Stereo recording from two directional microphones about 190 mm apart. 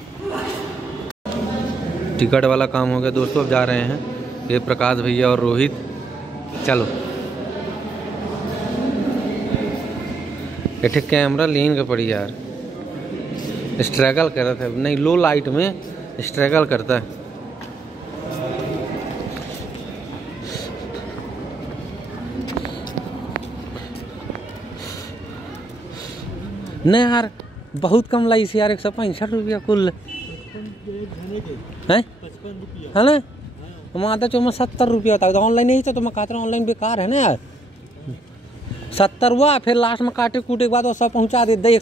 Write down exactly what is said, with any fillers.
Ticket वाला काम हो गया दोस्तों, अब जा रहे हैं ये प्रकाश भैया और रोहित। चलो एक कैमरा लेन का पड़ी यार, स्ट्रगल कर रहा था, नहीं लो लाइट में स्ट्रगल करता है। नहीं यार बहुत कम लाई से यार, एक सौ पैंसठ रुपया कुल है है ना। मैं आता चो मैं सत्तर रुपया था, ऑनलाइन नहीं था तो मैं कहता रहा ऑनलाइन बेकार है ना यार। सत्तर हुआ फिर लास्ट में काटे कूटे के बाद वो सब पहुँचा दे दे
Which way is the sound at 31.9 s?
30° left (ahead or behind).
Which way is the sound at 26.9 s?
25° left (ahead or behind).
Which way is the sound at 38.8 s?
30° left (ahead or behind).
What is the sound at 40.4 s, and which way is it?
Speech, 35° left (ahead or behind).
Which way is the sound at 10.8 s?
5° left (ahead or behind).